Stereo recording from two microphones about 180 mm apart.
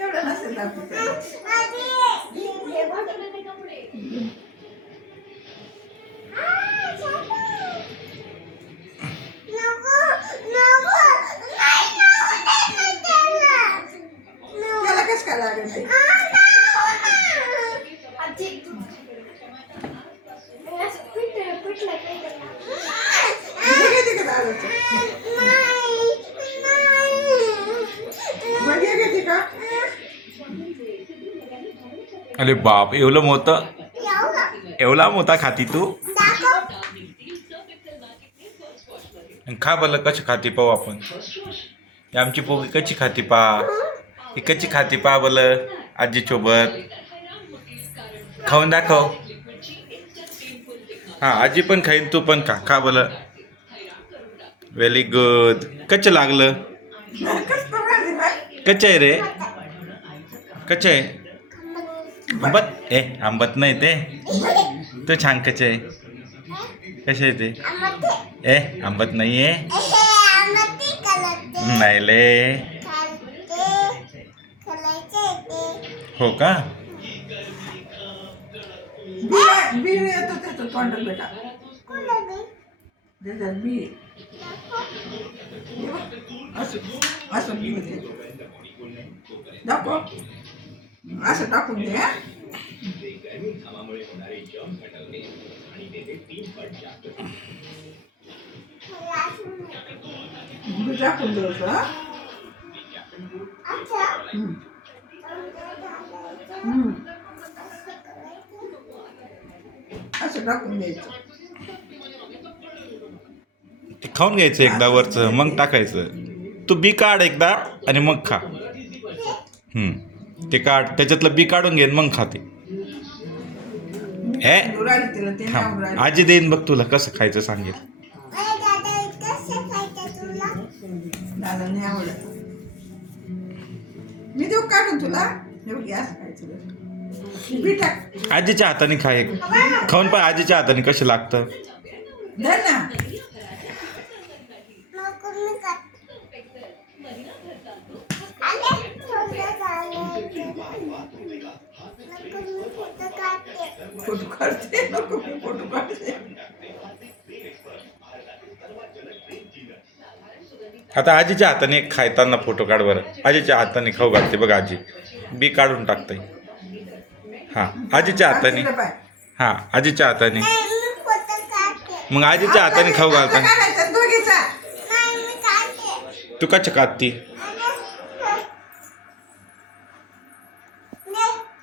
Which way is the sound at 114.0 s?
45° right (ahead or behind).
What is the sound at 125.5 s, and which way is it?
A man's voice, 50° right (ahead or behind).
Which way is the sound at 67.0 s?
35° right (ahead or behind).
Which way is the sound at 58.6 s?
40° right (ahead or behind).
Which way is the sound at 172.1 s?
40° right (ahead or behind).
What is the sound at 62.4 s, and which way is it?
A man's voice, 40° right (ahead or behind).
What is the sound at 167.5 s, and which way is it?
A man's voice, 35° right (ahead or behind).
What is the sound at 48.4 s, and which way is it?
Speech, 25° right (ahead or behind).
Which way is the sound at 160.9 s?
35° right (ahead or behind).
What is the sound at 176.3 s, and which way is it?
Speech, 40° right (ahead or behind).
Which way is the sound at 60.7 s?
40° right (ahead or behind).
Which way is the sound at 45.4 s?
25° right (ahead or behind).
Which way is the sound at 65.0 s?
40° right (ahead or behind).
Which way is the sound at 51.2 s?
30° right (ahead or behind).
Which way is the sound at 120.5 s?
50° right (ahead or behind).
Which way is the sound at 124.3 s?
40° right (ahead or behind).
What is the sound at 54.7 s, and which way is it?
A man's voice, 35° right (ahead or behind).